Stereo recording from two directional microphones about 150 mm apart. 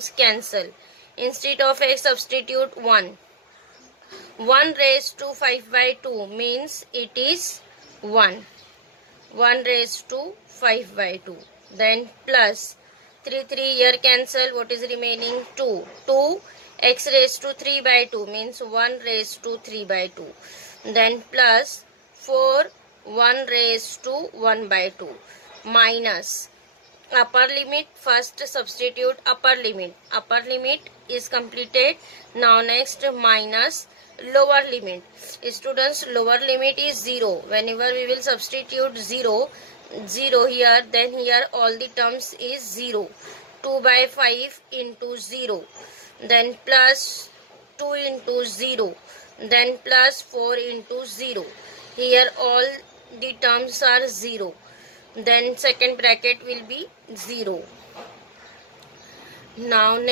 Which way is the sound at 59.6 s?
75° right (ahead or behind).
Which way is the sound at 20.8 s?
90° right.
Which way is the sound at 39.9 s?
90° right.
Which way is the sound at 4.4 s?
90° right.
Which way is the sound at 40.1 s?
90° right.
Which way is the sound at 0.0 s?
90° right.